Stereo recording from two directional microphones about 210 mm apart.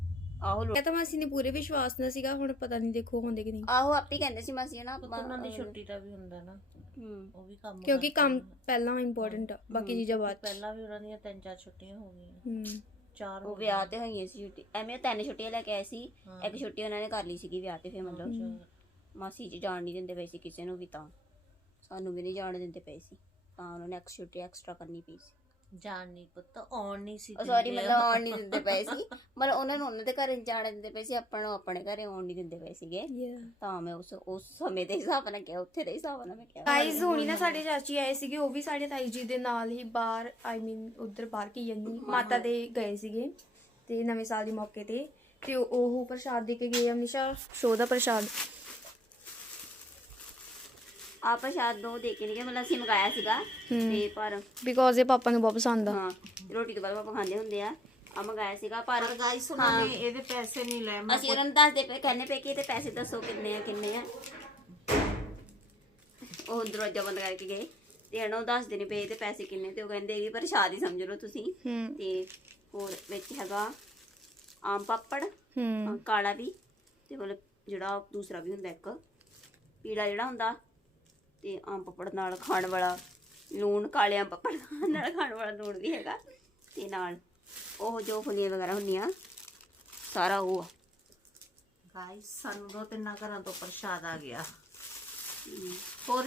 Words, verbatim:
ਆਹੋ ਇਹ ਤਾਂ ਮਾਸੀ ਨੇ ਪੂਰੇ ਵਿਸ਼ਵਾਸ ਨਾਲ ਸੀਗਾ, ਹੁਣ ਪਤਾ ਨਹੀਂ ਦੇਖੋ ਹੁੰਦੇ ਕਿ ਨਹੀਂ। ਆਹੋ ਆਪੇ ਕਹਿੰਦੇ ਸੀ ਮਾਸੀ ਨਾ ਉਹਨਾਂ ਦੀ ਛੁੱਟੀ ਦਾ ਵੀ ਹੁੰਦਾ ਨਾ, ਉਹ ਵੀ ਕੰਮ ਕਿਉਂਕਿ ਕੰਮ ਪਹਿਲਾਂ ਇੰਪੋਰਟੈਂਟ ਆ, ਬਾਕੀ ਚੀਜ਼ਾਂ ਬਾਅਦ। ਪਹਿਲਾਂ ਵੀ ਉਹਨਾਂ ਦੀਆਂ ਤਿੰਨ ਚਾਰ ਛੁੱਟੀਆਂ ਹੋ ਗਈਆਂ, ਚਾਰ ਉਹ ਵਿਆਹ ਤੇ ਹੋਈਆਂ ਸੀ ਛੁੱਟੀ, ਐਵੇਂ ਤਿੰਨ ਛੁੱਟੀਆਂ ਲੈ ਕੇ ਆਏ ਸੀ, ਇੱਕ ਛੁੱਟੀ ਉਹਨਾਂ ਨੇ ਕਰ ਲਈ ਸੀਗੀ ਵਿਆਹ ਤੇ। ਫਿਰ ਮਤਲਬ ਮਾਸੀ ਜੀ ਜਾਣ ਨਹੀਂ ਦਿੰਦੇ ਪਏ ਸੀ ਕਿਸੇ ਨੂੰ ਵੀ, ਤਾਂ ਸਾਨੂੰ ਵੀ ਨਹੀਂ ਜਾਣ ਦਿੰਦੇ ਪਏ ਸੀ, ਤਾਂ ਉਹਨਾਂ ਨੇ ਇੱਕ ਛੁੱਟੀ ਐਕਸਟਰਾ ਕਰਨੀ ਪਈ ਸੀ। ਜਾਣ ਨਹੀਂ ਪੁੱਤ ਆਉਣ ਨਹੀਂ ਸੀ, ਸੌਰੀ ਮਤਲਬ ਆਉਣ ਨਹੀਂ ਦਿੰਦੇ ਪਏ ਸੀ, ਮਤਲਬ ਉਹਨਾਂ ਨੂੰ ਉਹਨਾਂ ਦੇ ਘਰ ਜਾਣ ਦਿੰਦੇ ਪਏ ਸੀ, ਆਪਾਂ ਨੂੰ ਆਪਣੇ ਘਰੇ ਆਉਣ ਨਹੀਂ ਦਿੰਦੇ ਪਏ ਸੀਗੇ। ਤਾਂ ਮੈਂ ਉਸ ਉਸ ਸਮੇਂ ਦੇ ਹਿਸਾਬ ਨਾਲ ਕਿਹਾ, ਉੱਥੇ ਦੇ ਹਿਸਾਬ ਨਾਲ ਮੈਂ ਕਿਹਾ। ਗਾਈਜ਼ ਹੋਣੀ ਨਾ ਸਾਡੇ ਚਾਚੀ ਆਏ ਸੀਗੇ, ਉਹ ਵੀ ਸਾਡੇ ਤਾਈ ਜੀ ਦੇ ਨਾਲ ਹੀ ਬਾਹਰ, ਆਈ ਮੀਨ ਉਧਰ ਬਾਹਰ ਕੀ ਜਾਂਦੀ ਮਾਤਾ ਦੇ ਗਏ ਸੀਗੇ ਤੇ ਨਵੇਂ ਸਾਲ ਦੇ ਮੌਕੇ ਤੇ, ਤੇ ਉਹ ਪ੍ਰਸ਼ਾਦ ਦੇ ਕੇ ਗਏ। ਹਮੇਸ਼ਾ ਸ਼ੋ ਦਾ ਪ੍ਰਸ਼ਾਦ ਆ ਪ੍ਰਸ਼ਾਦ ਦੋ ਦੇ ਕੇ ਨਹੀਂ ਗਏ, ਮਤਲਬ ਅਸੀਂ ਮੰਗਾਇਆ ਸੀਗਾ ਤੇ ਪਰ ਬਿਕੋਜ਼ ਇਹ ਪਾਪਾ ਨੂੰ ਬਹੁਤ ਪਸੰਦ ਆ। ਹਾਂ ਰੋਟੀ ਤੋਂ ਬਾਅਦ ਪਾਪਾ ਖਾਂਦੇ ਹੁੰਦੇ ਆ, ਆ ਮੰਗਾਇਆ ਸੀਗਾ ਪਰ ਗਾਈਸ ਉਹਨਾਂ ਨੇ ਇਹਦੇ ਪੈਸੇ ਨਹੀਂ ਲੈ। ਅਸੀਂ ਉਹਨਾਂ ਨੂੰ ਦੱਸਦੇ ਪਏ, ਕਹਿੰਦੇ ਪਏ ਕਿ ਇਹਦੇ ਪੈਸੇ ਦੱਸੋ ਕਿੰਨੇ ਆ ਕਿੰਨੇ ਆ। ਉਹ ਦਰਵਾਜ਼ਾ ਬੰਦ ਕਰਕੇ ਗਏ ਤੇ ਇਹਨਾਂ ਨੂੰ ਦੱਸਦੇ ਨੇ ਪਏ ਇਹਦੇ ਪੈਸੇ ਕਿੰਨੇ, ਤੇ ਉਹ ਕਹਿੰਦੇ ਇਹ ਵੀ ਪ੍ਰਸ਼ਾਦ ਹੀ ਸਮਝ ਲਓ ਤੁਸੀਂ। ਤੇ ਹੋਰ ਵਿੱਚ ਹੈਗਾ ਆਮ ਪਾਪੜ ਕਾਲਾ ਵੀ, ਤੇ ਮਤਲਬ ਜਿਹੜਾ ਦੂਸਰਾ ਵੀ ਹੁੰਦਾ ਇੱਕ ਪੀਲਾ ਜਿਹੜਾ ਹੁੰਦਾ, ਤੇ ਆਮ ਪਾਪੜ ਨਾਲ ਖਾਣ ਵਾਲਾ ਲੂਣ, ਕਾਲੇ ਆਮ ਪਾਪੜ ਨਾਲ ਖਾਣ ਵਾਲਾ ਲੂਣ ਵੀ ਹੈਗਾ, ਤੇ ਨਾਲ ਉਹ ਜੋ ਫੁੱਲੀਆਂ ਵਗੈਰਾ ਹੁੰਦੀਆਂ ਸਾਰਾ ਉਹ ਆ। ਗਾਈਸ ਸਾਨੂੰ ਦੋ ਤਿੰਨ ਘਰਾਂ ਤੋਂ ਪ੍ਰਸ਼ਾਦ ਆ ਗਿਆ। ਹੋਰ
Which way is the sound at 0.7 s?
40° left (ahead or behind).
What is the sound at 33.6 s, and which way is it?
A woman's voice, 10° left (ahead or behind).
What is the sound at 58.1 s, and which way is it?
A woman's voice, 5° left (ahead or behind).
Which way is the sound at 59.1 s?
15° right (ahead or behind).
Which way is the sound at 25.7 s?
Centre (ahead or behind).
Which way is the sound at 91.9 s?
15° right (ahead or behind).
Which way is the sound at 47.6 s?
10° right (ahead or behind).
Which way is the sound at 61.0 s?
25° left (ahead or behind).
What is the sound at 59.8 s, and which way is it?
A woman's voice, 10° right (ahead or behind).